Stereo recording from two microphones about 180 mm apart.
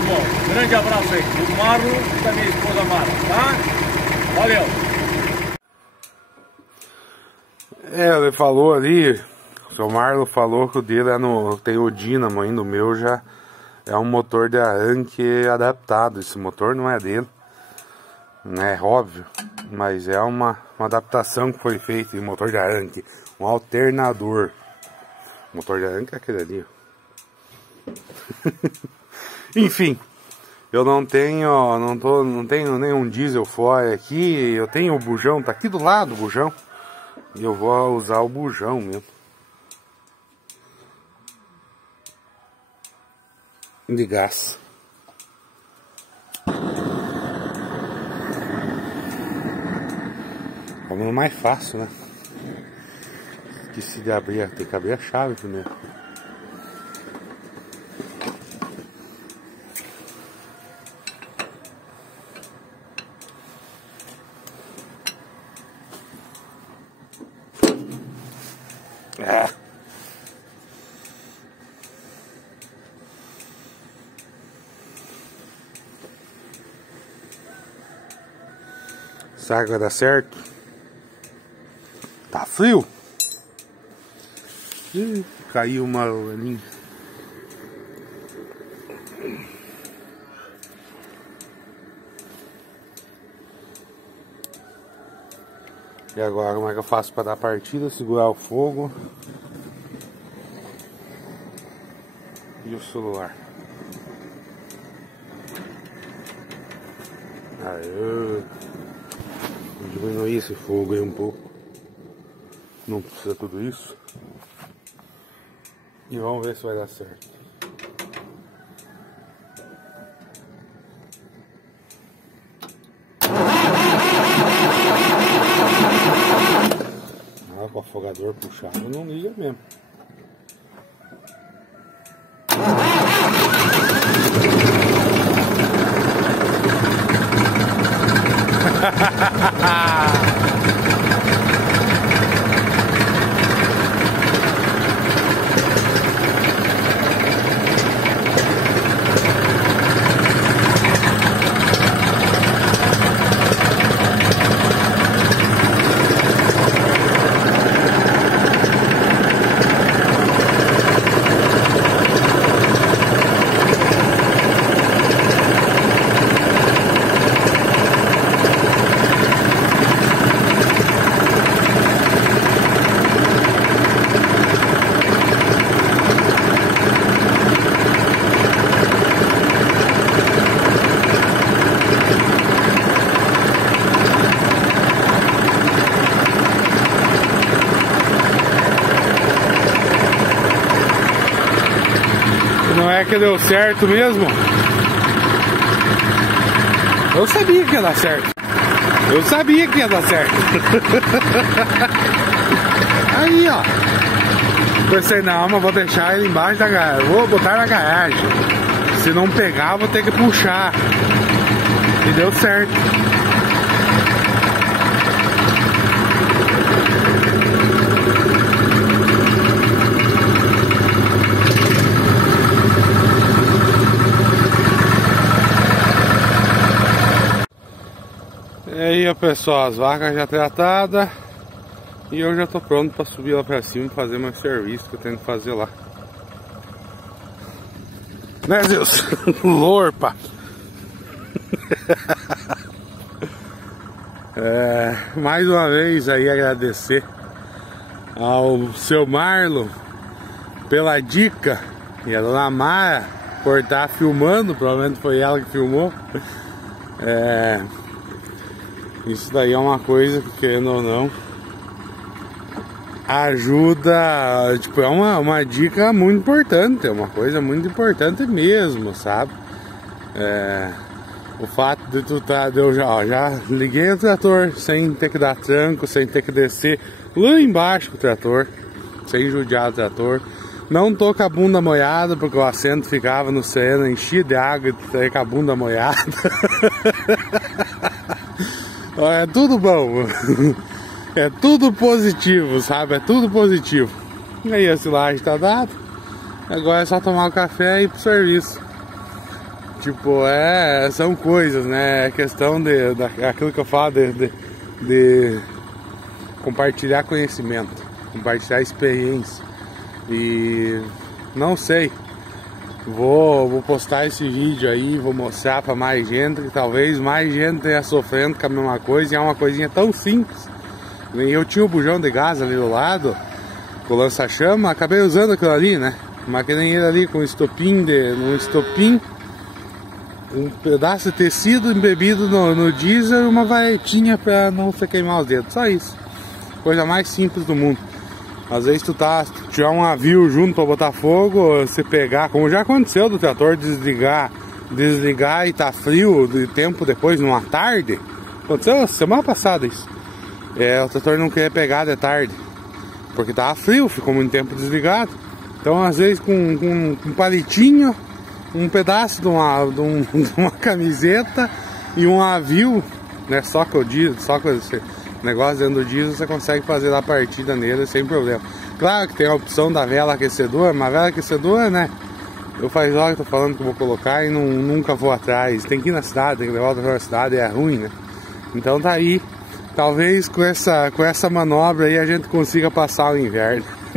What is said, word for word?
Um grande abraço aí, do Marlon e da minha esposa Mara, tá? Valeu! É, ele falou ali, o seu Marlon falou que o dele é no, tem o dínamo ainda, o meu já é um motor de arranque adaptado. Esse motor não é dele, é óbvio, mas é uma, uma adaptação que foi feita em motor de arranque, um alternador. O motor de arranque é aquele ali. Enfim, eu não tenho, não tô, não tenho nenhum diesel fora aqui. Eu tenho o bujão, tá aqui do lado o bujão. E eu vou usar o bujão mesmo. De gás. Como mais fácil, né? Esqueci de abrir, tem que abrir a chave primeiro. Ah. Será que vai dar certo? Tá frio? Ih, caiu uma linha. E agora como é que eu faço para dar partida? Segurar o fogo e o celular. Aí, vou diminuir esse fogo aí um pouco. Não precisa tudo isso. E vamos ver se vai dar certo. Ah, com o afogador puxado não liga mesmo. Não é que deu certo mesmo? Eu sabia que ia dar certo. Eu sabia que ia dar certo. Aí, ó. Pensei, não, mas vou deixar ele embaixo da garagem. Vou botar na garagem. Se não pegar, vou ter que puxar. E deu certo. E aí, ó, pessoal, as vacas já tratadas. E eu já tô pronto para subir lá pra cima e fazer meu serviço que eu tenho que fazer lá. Né, Zeus? Lorpa! É, mais uma vez aí agradecer ao seu Marlon pela dica e a dona Mara por estar filmando, provavelmente foi ela que filmou. É, isso daí é uma coisa que, querendo ou não, ajuda, tipo, é uma, uma dica muito importante, é uma coisa muito importante mesmo, sabe? É, o fato de tu tá, de eu já, ó, já liguei o trator sem ter que dar tranco, sem ter que descer lá embaixo com o trator, sem judiar o trator. Não tô com a bunda molhada, porque o assento ficava no sereno, enchido de água e tô com a bunda molhada. É tudo bom. É tudo positivo, sabe? É tudo positivo. E aí a silagem tá dada. Agora é só tomar o café e ir pro serviço. Tipo, é... São coisas, né? É questão de... Aquilo que eu falo de, de, de compartilhar conhecimento. Compartilhar experiência. E... Não sei. Vou, vou postar esse vídeo aí, vou mostrar pra mais gente. Que talvez mais gente tenha sofrendo com a mesma coisa. E é uma coisinha tão simples. Eu tinha o bujão de gás ali do lado, com lança-chama, acabei usando aquilo ali, né? Mas que nem ele ali com estopim, de, um estopim, um pedaço de tecido embebido no, no diesel e uma varetinha pra não se queimar os dedos. Só isso. Coisa mais simples do mundo. Às vezes tu tá, se tu tiver um avio junto pra botar fogo, você pegar, como já aconteceu do trator desligar, desligar e tá frio de tempo depois, numa tarde. Aconteceu semana passada isso. É, o trator não queria pegar de tarde, porque tava frio, ficou muito tempo desligado. Então às vezes com, com um palitinho, um pedaço de uma, de, um, de uma camiseta e um avio, né, só que o diesel, só que esse negócio dentro do diesel, você consegue fazer a partida nele sem problema. Claro que tem a opção da vela aquecedora, mas a vela aquecedora, né, eu faz hora que tô falando que eu vou colocar e não, nunca vou atrás. Tem que ir na cidade, tem que levar pra cidade, é ruim, né? Então tá aí. Talvez com essa, com essa manobra aí a gente consiga passar o inverno.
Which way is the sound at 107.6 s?
15° right (ahead or behind).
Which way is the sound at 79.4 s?
20° left (ahead or behind).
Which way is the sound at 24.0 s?
15° left (ahead or behind).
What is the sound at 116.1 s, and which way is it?
Speech, 20° right (ahead or behind).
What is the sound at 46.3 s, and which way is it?
Fireworks, 40° left (ahead or behind).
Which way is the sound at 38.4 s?
15° left (ahead or behind).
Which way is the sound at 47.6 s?
30° left (ahead or behind).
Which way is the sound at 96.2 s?
Centre (ahead or behind).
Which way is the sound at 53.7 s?
45° left (ahead or behind).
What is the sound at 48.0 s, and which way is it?
Vehicle, 10° left (ahead or behind).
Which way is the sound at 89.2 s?
10° left (ahead or behind).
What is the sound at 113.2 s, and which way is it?
Speech, 15° right (ahead or behind).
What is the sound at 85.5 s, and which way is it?
Speech, 10° left (ahead or behind).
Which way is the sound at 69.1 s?
35° left (ahead or behind).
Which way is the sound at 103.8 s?
15° left (ahead or behind).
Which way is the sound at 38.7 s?
30° left (ahead or behind).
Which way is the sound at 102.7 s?
Centre (ahead or behind).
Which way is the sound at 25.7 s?
5° left (ahead or behind).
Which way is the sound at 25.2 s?
10° left (ahead or behind).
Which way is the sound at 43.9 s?
60° left (ahead or behind).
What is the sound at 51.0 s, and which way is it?
Speech, 50° left (ahead or behind).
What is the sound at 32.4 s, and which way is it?
Speech, 15° left (ahead or behind).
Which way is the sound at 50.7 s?
15° left (ahead or behind).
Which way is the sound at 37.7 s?
10° left (ahead or behind).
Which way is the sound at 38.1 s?
10° right (ahead or behind).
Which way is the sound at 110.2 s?
Centre (ahead or behind).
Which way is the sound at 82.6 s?
25° left (ahead or behind).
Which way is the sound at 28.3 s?
10° left (ahead or behind).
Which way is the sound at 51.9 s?
50° left (ahead or behind).